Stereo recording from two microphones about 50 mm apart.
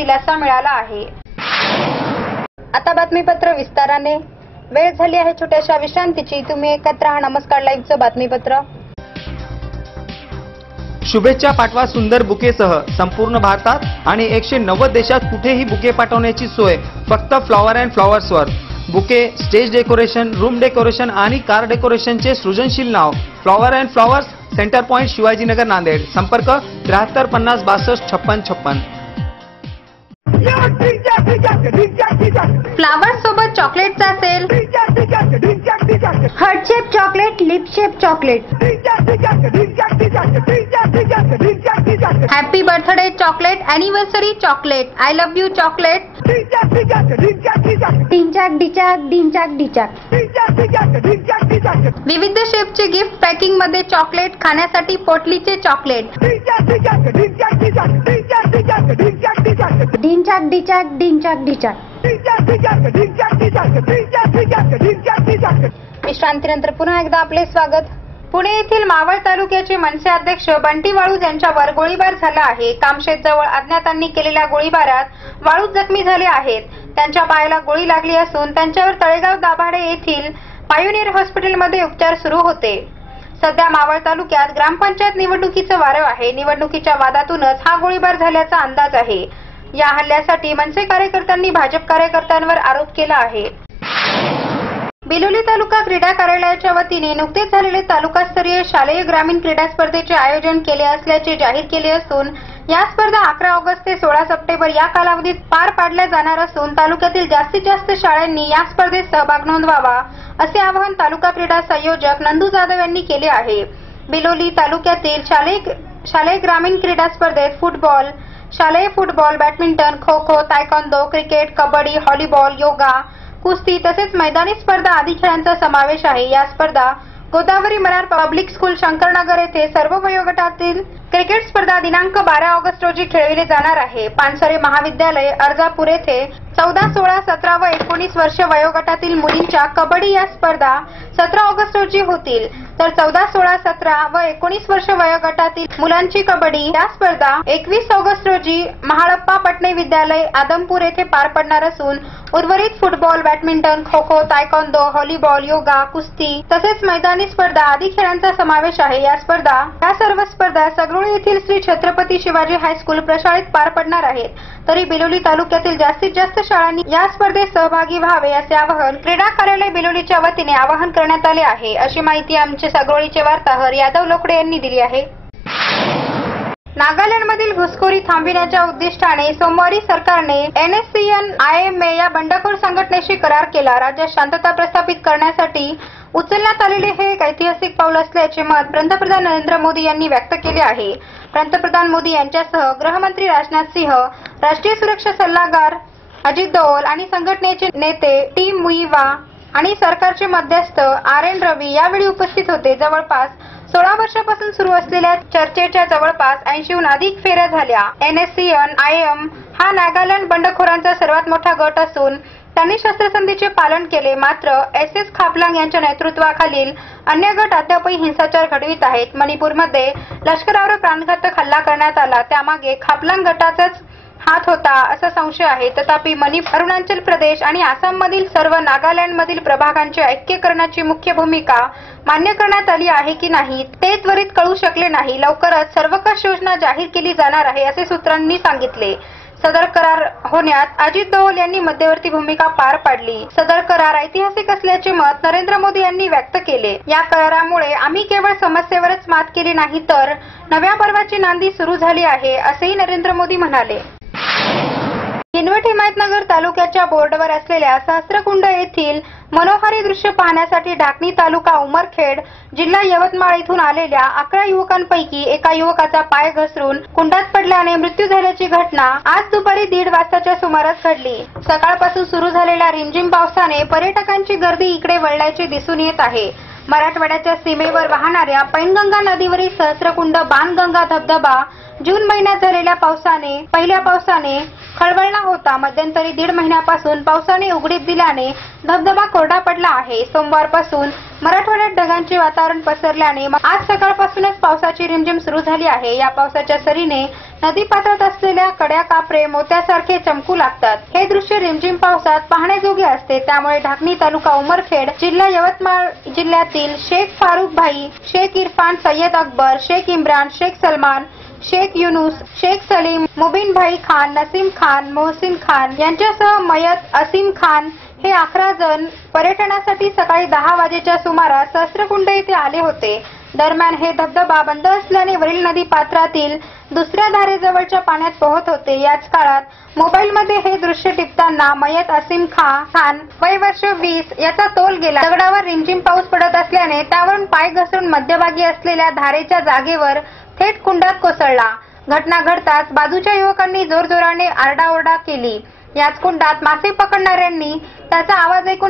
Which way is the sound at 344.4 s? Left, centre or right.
Centre.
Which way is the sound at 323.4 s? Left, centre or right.
Left.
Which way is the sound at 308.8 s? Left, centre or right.
Left.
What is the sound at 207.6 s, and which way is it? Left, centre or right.
A woman's voice, left.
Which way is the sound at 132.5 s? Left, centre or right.
Centre.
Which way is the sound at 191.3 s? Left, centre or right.
Centre.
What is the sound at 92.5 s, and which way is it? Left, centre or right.
A woman's voice, centre.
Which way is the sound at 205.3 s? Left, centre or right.
Left.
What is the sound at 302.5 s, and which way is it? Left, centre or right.
A woman's voice, left.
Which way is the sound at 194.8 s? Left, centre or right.
Centre.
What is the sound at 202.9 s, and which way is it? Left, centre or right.
A woman's voice, centre.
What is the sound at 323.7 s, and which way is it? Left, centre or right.
A woman's voice, left.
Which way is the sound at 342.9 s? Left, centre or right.
Right.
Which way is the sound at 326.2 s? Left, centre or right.
Left.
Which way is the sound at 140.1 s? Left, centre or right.
Centre.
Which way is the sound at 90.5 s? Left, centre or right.
Centre.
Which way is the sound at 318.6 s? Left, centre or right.
Left.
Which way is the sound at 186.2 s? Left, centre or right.
Centre.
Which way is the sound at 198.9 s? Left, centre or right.
Centre.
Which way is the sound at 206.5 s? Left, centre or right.
Centre.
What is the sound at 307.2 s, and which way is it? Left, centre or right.
A woman's voice, centre.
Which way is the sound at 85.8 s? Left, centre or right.
Centre.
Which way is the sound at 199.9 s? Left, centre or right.
Centre.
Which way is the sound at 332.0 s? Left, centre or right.
Left.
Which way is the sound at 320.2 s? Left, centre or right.
Centre.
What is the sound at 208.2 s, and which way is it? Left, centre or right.
Speech, left.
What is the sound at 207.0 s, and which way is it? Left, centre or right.
A woman's voice, left.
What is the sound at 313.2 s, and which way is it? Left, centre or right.
A woman's voice, centre.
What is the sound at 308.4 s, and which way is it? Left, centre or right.
A woman's voice, centre.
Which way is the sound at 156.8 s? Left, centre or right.
Centre.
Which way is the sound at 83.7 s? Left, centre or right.
Centre.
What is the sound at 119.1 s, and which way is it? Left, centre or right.
A woman's voice, centre.